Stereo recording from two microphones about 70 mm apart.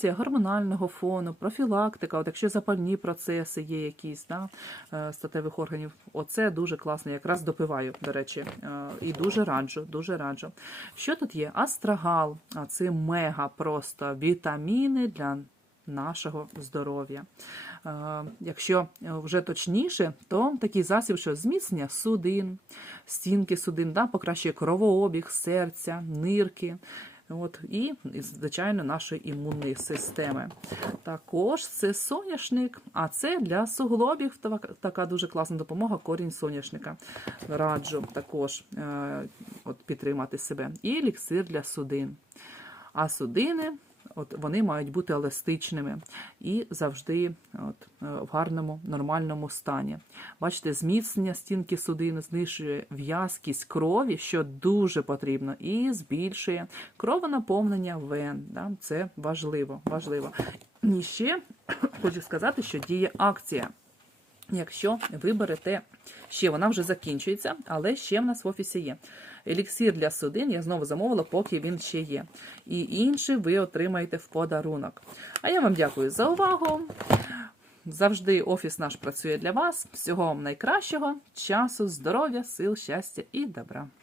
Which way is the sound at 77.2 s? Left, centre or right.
Right.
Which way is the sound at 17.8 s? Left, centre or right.
Right.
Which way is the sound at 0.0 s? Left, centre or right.
Right.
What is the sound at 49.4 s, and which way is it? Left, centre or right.
Speech, right.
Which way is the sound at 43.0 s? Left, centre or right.
Right.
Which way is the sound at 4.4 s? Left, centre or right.
Right.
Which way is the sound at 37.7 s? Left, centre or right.
Right.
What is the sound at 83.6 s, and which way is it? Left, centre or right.
Speech, right.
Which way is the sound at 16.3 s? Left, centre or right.
Right.